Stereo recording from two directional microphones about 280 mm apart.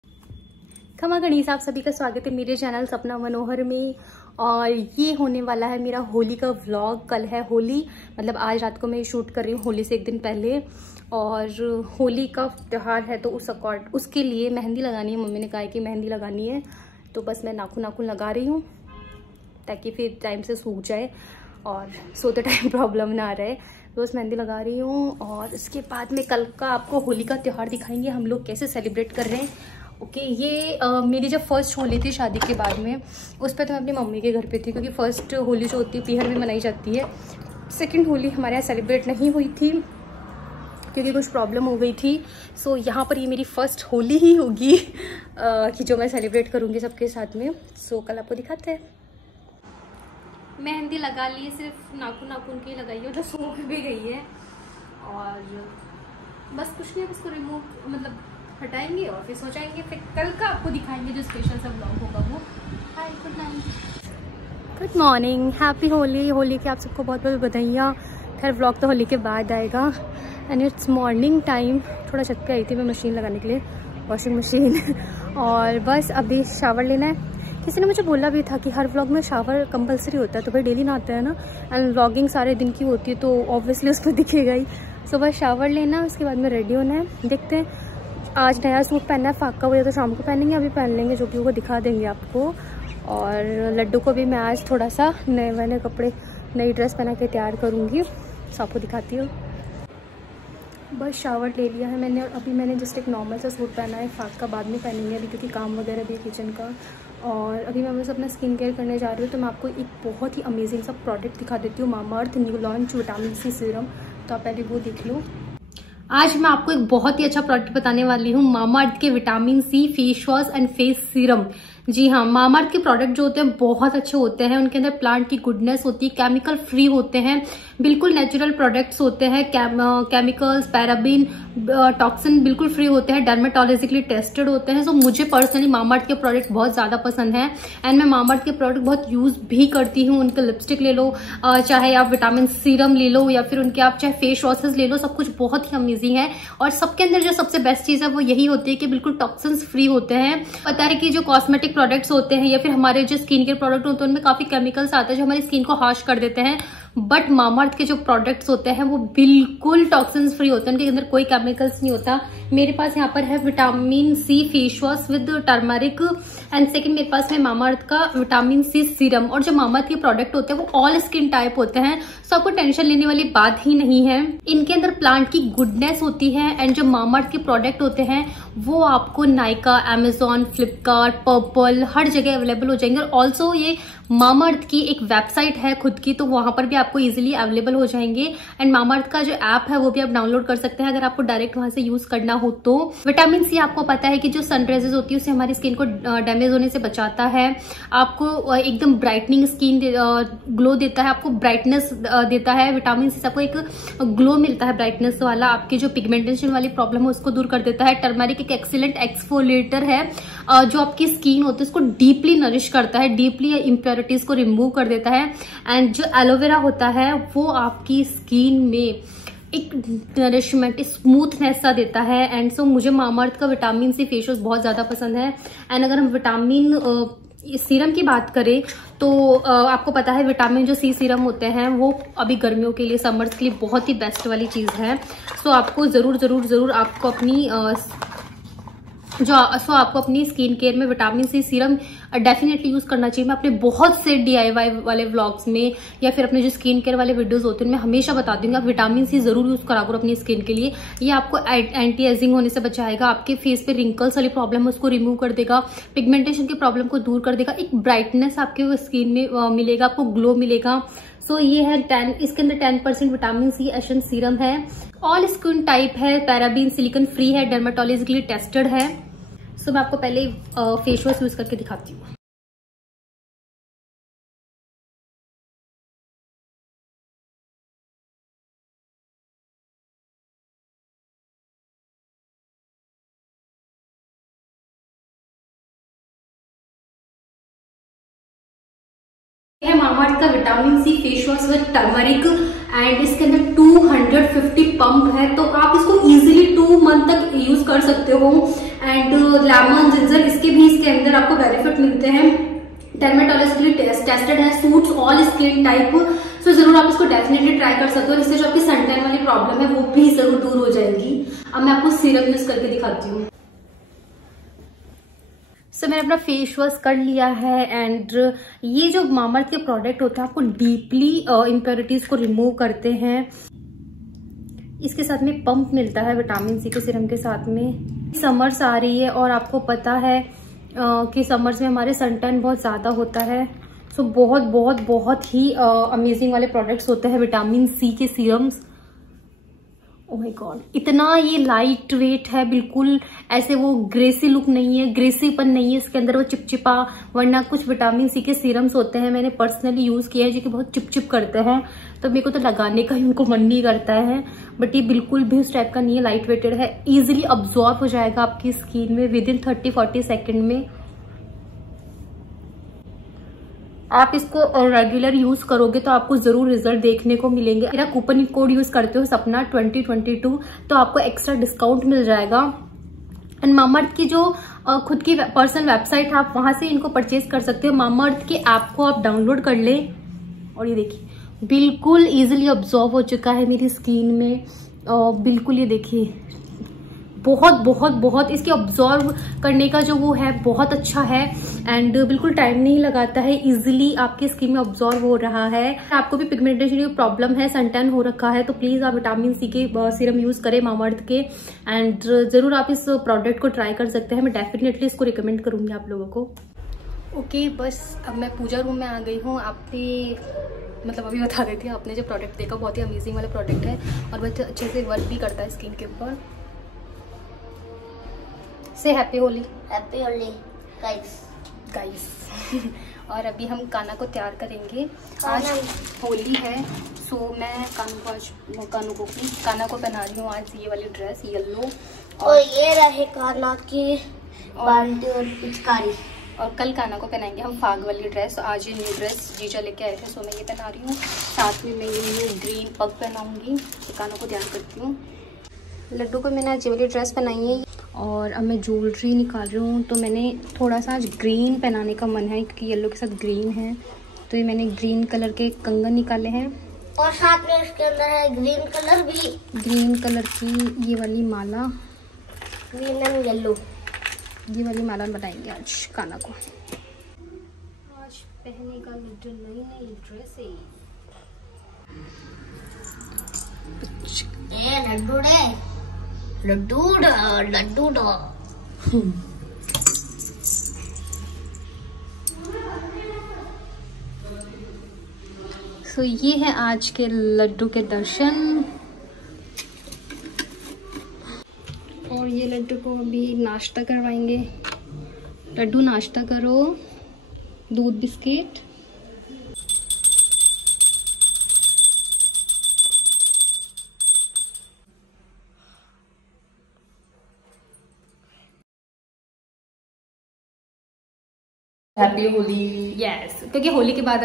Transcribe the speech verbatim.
खमा गणेश, आप सभी का स्वागत है मेरे चैनल सपना मनोहर में। और ये होने वाला है मेरा होली का व्लॉग। कल है होली, मतलब आज रात को मैं शूट कर रही हूँ होली से एक दिन पहले। और होली का त्यौहार है तो उस अकॉर्ड उसके लिए मेहंदी लगानी है। मम्मी ने कहा है कि मेहंदी लगानी है, तो बस मैं नाखून नाखून लगा रही हूँ ताकि फिर टाइम से सूख जाए और सोते टाइम प्रॉब्लम ना रहे। तो बस मेहंदी लगा रही हूँ। और इसके बाद में कल का आपको होली का त्यौहार दिखाएंगे, हम लोग कैसे सेलिब्रेट कर रहे हैं। ओके okay, ये आ, मेरी जब फर्स्ट होली थी शादी के बाद में, उस पर तो मैं अपनी मम्मी के घर पे थी, क्योंकि फर्स्ट होली जो होती है पीहर में मनाई जाती है। सेकंड होली हमारे यहाँ सेलिब्रेट नहीं हुई थी क्योंकि कुछ प्रॉब्लम हो गई थी। सो so, यहाँ पर ये मेरी फर्स्ट होली ही होगी कि जो मैं सेलिब्रेट करूँगी सबके साथ में। सो so, कल आपको दिखाते हैं। मेहंदी लगा ली, सिर्फ नाखून नाखून की लगाई है, जो सूख भी गई है। और बस कुछ नहीं, उसको रिमूव मतलब हटाएंगे और फिर सोचाएंगे, फिर कल का आपको दिखाएंगे जो स्पेशल सा व्लॉग होगा वो। हाय, good night, good morning, happy Holi. Holi की आप सबको बहुत बहुत बधाइयाँ। खैर व्लॉग तो होली के बाद आएगा। And it's morning time. थोड़ा छत पे आई थी मैं मशीन लगाने के लिए, वॉशिंग मशीन। और बस अभी शावर लेना है। किसी ने मुझे बोला भी था कि हर व्लॉग में शावर कंपलसरी होता है, तो भाई डेली नहाते हैं ना, एंड व्लॉगिंग सारे दिन की होती है तो ऑब्वियसली उस पर दिखेगा ही। सो बस शावर लेना, उसके बाद में रेडी होना है। देखते हैं, आज नया सूट पहनना है फाका हुआ, तो शाम को पहनेंगे, अभी पहन लेंगे, जो कि वो दिखा देंगे आपको। और लड्डू को भी मैं आज थोड़ा सा नए नए कपड़े, नई ड्रेस पहना के तैयार करूँगी, सो आपको दिखाती हूँ। बस शावर ले लिया है मैंने, और अभी मैंने जस्ट एक नॉर्मल सा सूट पहना है, फाका बाद में पहनेंगे अभी, क्योंकि काम वगैरह भी है किचन का। और अभी मैं बस अपना स्किन केयर करने जा रही हूँ, तो मैं आपको एक बहुत ही अमेजिंग सा प्रोडक्ट दिखा देती हूँ, Mamaearth new launch vitamin C serum. तो आप पहले वो देख लो। आज मैं आपको एक बहुत ही अच्छा प्रोडक्ट बताने वाली हूँ, मामाअर्थ के vitamin C face wash and face serum. जी हाँ, मामाअर्थ के प्रोडक्ट जो होते हैं बहुत अच्छे होते हैं, उनके अंदर प्लांट की गुडनेस होती है, केमिकल फ्री होते हैं, बिल्कुल नेचुरल प्रोडक्ट्स होते हैं, केमिकल्स, पैराबिन, टॉक्सिन बिल्कुल फ्री होते हैं, डर्मेटोलॉजिकली टेस्टेड होते हैं। सो मुझे पर्सनली मामाअर्थ के प्रोडक्ट बहुत ज्यादा पसंद हैं, एंड मैं मामाअर्थ के प्रोडक्ट बहुत यूज भी करती हूँ। उनके लिपस्टिक ले लो, चाहे आप विटामिन सीरम ले लो, या फिर उनके आप चाहे फेस वॉशेस ले लो, सब कुछ बहुत ही अमेजिंग है। और सबके अंदर जो सबसे बेस्ट चीज है वो यही होती है कि बिल्कुल टॉक्सिन्स फ्री होते हैं। पता है कि जो कॉस्मेटिक प्रोडक्ट्स होते हैं या फिर हमारे जो स्किन केयर प्रोडक्ट होते हैं उनमें काफी केमिकल्स आते हैं जो हमारी स्किन को हार्श कर देते हैं, बट मामाअर्थ के जो प्रोडक्ट्स होते हैं वो बिल्कुल टॉक्सिन्स फ्री होते हैं, उनके अंदर कोई केमिकल्स नहीं होता। मेरे पास यहाँ पर है vitamin C face wash with turmeric, and second मेरे पास है मामाअर्थ का विटामिन सी सीरम। और जो मामाअर्थ के प्रोडक्ट होते हैं वो ऑल स्किन टाइप होते हैं, सो आपको टेंशन लेने वाली बात ही नहीं है। इनके अंदर प्लांट की गुडनेस होती है, एंड जो मामाअर्थ के प्रोडक्ट होते हैं वो आपको नाइका, अमेजॉन, फ्लिपकार्ट, पर्पल हर जगह अवेलेबल हो जाएंगे। और ऑल्सो ये मामाअर्थ की एक वेबसाइट है खुद की, तो वहां पर भी आपको इजीली अवेलेबल हो जाएंगे। एंड मामाअर्थ का जो ऐप है वो भी आप डाउनलोड कर सकते हैं अगर आपको डायरेक्ट वहां से यूज करना हो तो। विटामिन सी आपको पता है कि जो सनराइजेस होती है उससे हमारी स्किन को डैमेज होने से बचाता है, आपको एकदम ब्राइटनिंग स्किन ग्लो देता है, आपको ब्राइटनेस देता है। विटामिन सी से आपको एक ग्लो मिलता है ब्राइटनेस वाला, आपकी जो पिगमेंटेशन वाली प्रॉब्लम है उसको दूर कर देता है। टर्मरिक एक एक्सीलेंट एक्सफोलिएटर है जो आपकी स्किन होती है उसको डीपली नरिश करता है, डीपली इम्प्योरिटीज को रिमूव कर देता है। एंड जो एलोवेरा होता है वो आपकी स्किन में एक नरिशमेंट, स्मूथनेस सा देता है। एंड सो मुझे मामाअर्थ का विटामिन सी फेस वॉश बहुत ज्यादा पसंद है। एंड अगर हम विटामिन सीरम की बात करें तो आपको पता है विटामिन जो सी सीरम होते हैं वो अभी गर्मियों के लिए, समर्स के लिए बहुत ही बेस्ट वाली चीज है। सो आपको जरूर जरूर जरूर आपको अपनी जो सो आपको अपनी स्किन केयर में vitamin C serum definitely use करना चाहिए। मैं अपने बहुत से डीआईवाई वाले व्लॉग्स में या फिर अपने जो स्किन केयर वाले वीडियोस होते हैं उनमें हमेशा बता दूंगी आप विटामिन सी जरूर यूज करा करो अपनी स्किन के लिए। ये आपको एंटी एजिंग होने से बचाएगा, आपके फेस पे रिंकल्स वाली प्रॉब्लम है उसको रिमूव कर देगा, पिगमेंटेशन की प्रॉब्लम को दूर कर देगा, एक ब्राइटनेस आपके स्किन में मिलेगा, आपको ग्लो मिलेगा। सो so, ये है टेन इसके अंदर ten percent vitamin C essence serum है, ऑल स्किन टाइप है, पैराबिन सिलिकॉन फ्री है, डर्मेटोलॉजिकली टेस्टेड है। सो so, मैं आपको पहले फेस वॉश यूज करके दिखाती हूँ। है मामाअर्थ का vitamin C face wash with turmeric and इसके अंदर दो सौ पचास पंप है, तो आप इसको इजीली टू मंथ तक यूज कर सकते हो। एंड लेमन जिंजर इसके भी इसके अंदर आपको बेनिफिट मिलते हैं। डर्मेटोलॉजिकली टेस्टेड है, सूट्स ऑल स्किन टाइप, सो जरूर आप इसको डेफिनेटली ट्राई कर सकते हो। इससे जो आपकी सनटैन वाली प्रॉब्लम है वो भी जरूर दूर हो जाएगी। अब मैं आपको सीरम यूज करके दिखाती हूँ। सो so, मैंने अपना फेस वॉश कर लिया है एंड ये जो मामाअर्थ के प्रोडक्ट होते हैं आपको डीपली इम्प्योरिटीज को रिमूव करते हैं। इसके साथ में पंप मिलता है विटामिन सी के सीरम के साथ में। समर्स आ रही है और आपको पता है uh, कि समर्स में हमारे सनटैन बहुत ज़्यादा होता है। सो so, बहुत बहुत बहुत ही अमेजिंग uh, वाले प्रोडक्ट्स होते हैं विटामिन सी के सीरम्स। ओह माय गॉड, इतना ये लाइट वेट है, बिल्कुल ऐसे वो ग्रेसी लुक नहीं है, ग्रेसीपन नहीं है इसके अंदर, वो चिपचिपा। वरना कुछ विटामिन सी के सीरम्स होते हैं, मैंने पर्सनली यूज किया है, जो कि बहुत चिपचिप करते हैं, तो मेरे को तो लगाने का इनको मन नहीं करता है। बट ये बिल्कुल भी उस टाइप का नहीं है, लाइट वेटेड है, इजिली अब्सॉर्ब हो जाएगा आपकी स्किन में with in thirty forty second में। आप इसको रेगुलर यूज करोगे तो आपको जरूर रिजल्ट देखने को मिलेंगे। मेरा कूपन कोड यूज करते हो सपना ट्वेंटी ट्वेंटी टू, तो आपको एक्स्ट्रा डिस्काउंट मिल जाएगा। एंड मामाअर्थ की जो खुद की पर्सनल वेबसाइट है, आप वहां से इनको परचेज कर सकते हो। मामाअर्थ के ऐप को आप डाउनलोड कर ले और ये देखिए बिल्कुल इजिली अब्सॉर्ब हो चुका है मेरी स्किन में। और बिल्कुल ये देखिए बहुत बहुत बहुत इसके ऑब्जॉर्व करने का जो वो है बहुत अच्छा है एंड बिल्कुल टाइम नहीं लगाता है, इजीली आपके स्किन में ऑब्जॉर्व हो रहा है। आपको भी पिगमेंटेशन की प्रॉब्लम है, सनटैन हो रखा है, तो प्लीज आप विटामिन सी के सीरम यूज करें मामाअर्थ के। एंड जरूर आप इस प्रोडक्ट को ट्राई कर सकते हैं, मैं डेफिनेटली इसको रिकमेंड करूंगी आप लोगों को। ओके okay, बस अब मैं पूजा रूम में आ गई हूँ। आपने मतलब अभी बता रही थी, आपने जो प्रोडक्ट देखा बहुत ही अमेजिंग वाला प्रोडक्ट है और बहुत अच्छे से वर्क भी करता है स्किन के ऊपर। से happy Holi. Happy Holi guys guys और अभी हम काना को तैयार करेंगे। आज होली है, सो मैं कानू को आज कानू को काना को पहना रही हूँ आज ये वाली ड्रेस येलो। और, और ये रहे काना की बाल्टी और पिचकारी। और कल काना को पहनाएंगे हम फाग वाली ड्रेस। तो आज ये न्यू ड्रेस जीजा लेके आए थे, सो मैं ये पहना रही हूँ। साथ में मैं ये न्यू ग्रीन पग पहनाऊंगी। तो काना को तैयार करती हूँ। लड्डू को मैंने आज ये वाली ड्रेस पहनाई है और अब मैं ज्वेलरी निकाल रही हूँ। तो मैंने थोड़ा सा आज ग्रीन पहनाने का मन है क्योंकि येलो के साथ ग्रीन है, तो ये मैंने ग्रीन कलर के कंगन निकाले हैं और साथ में इसके अंदर है ग्रीन कलर भी, ग्रीन कलर की ये वाली माला, ग्रीन एंड येलो ये वाली माला बनाएंगे आज काना को। आज पहने का लिटिल नई नई ड्रेस है लड्डू डे लड्डू लड्डू डो। सो ये है आज के लड्डू के दर्शन और ये लड्डू को अभी नाश्ता करवाएंगे। लड्डू नाश्ता करो, दूध बिस्किट। हैप्पी होली। यस, क्योंकि होली के बाद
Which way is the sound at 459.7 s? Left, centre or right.
Centre.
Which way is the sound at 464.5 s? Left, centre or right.
Centre.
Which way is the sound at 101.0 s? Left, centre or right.
Centre.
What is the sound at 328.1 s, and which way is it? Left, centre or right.
A woman's voice, centre.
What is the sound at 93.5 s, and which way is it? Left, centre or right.
A woman's voice, centre.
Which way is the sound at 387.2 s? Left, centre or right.
Centre.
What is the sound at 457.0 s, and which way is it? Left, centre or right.
A woman's voice, left.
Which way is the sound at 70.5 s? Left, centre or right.
Centre.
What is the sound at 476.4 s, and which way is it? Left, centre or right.
A woman's voice, left.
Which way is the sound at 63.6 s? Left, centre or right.
Centre.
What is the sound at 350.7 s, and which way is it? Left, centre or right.
A woman's voice, centre.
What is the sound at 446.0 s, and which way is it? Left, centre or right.
Speech, centre.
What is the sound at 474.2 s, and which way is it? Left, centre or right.
A woman's voice, centre.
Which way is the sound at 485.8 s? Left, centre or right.
Centre.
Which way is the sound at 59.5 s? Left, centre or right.
Centre.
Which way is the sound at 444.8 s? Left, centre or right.
Centre.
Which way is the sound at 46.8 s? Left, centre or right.
Centre.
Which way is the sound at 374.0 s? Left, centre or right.
Centre.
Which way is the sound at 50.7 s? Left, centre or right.
Centre.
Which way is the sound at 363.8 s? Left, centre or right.
Centre.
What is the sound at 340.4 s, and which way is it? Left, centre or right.
A woman's voice, centre.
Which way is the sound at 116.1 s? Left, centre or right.
Centre.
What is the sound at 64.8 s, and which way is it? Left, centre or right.
A woman's voice, centre.